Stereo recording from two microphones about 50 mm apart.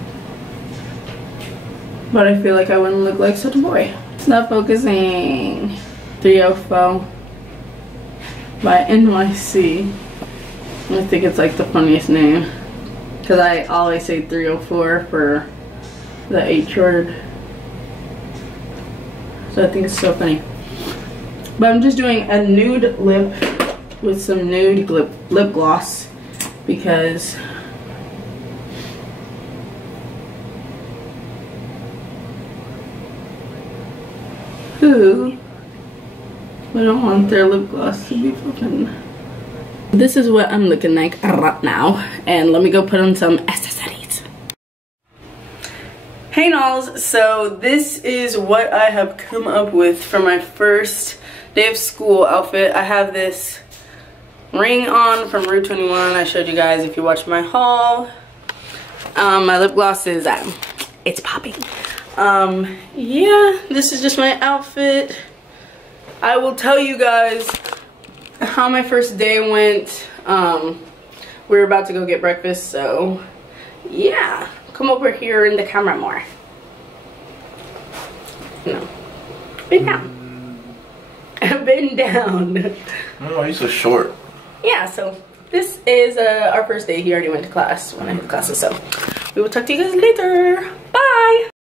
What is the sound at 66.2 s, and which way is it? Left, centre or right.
Speech, centre.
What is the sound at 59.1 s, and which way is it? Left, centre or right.
Speech, centre.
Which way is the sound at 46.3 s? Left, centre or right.
Centre.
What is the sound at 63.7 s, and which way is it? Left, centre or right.
A woman's voice, right.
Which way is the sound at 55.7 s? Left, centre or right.
Right.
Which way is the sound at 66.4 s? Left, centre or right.
Centre.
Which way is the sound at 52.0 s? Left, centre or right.
Centre.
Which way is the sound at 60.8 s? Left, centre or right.
Centre.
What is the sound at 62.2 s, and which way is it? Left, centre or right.
Speech, centre.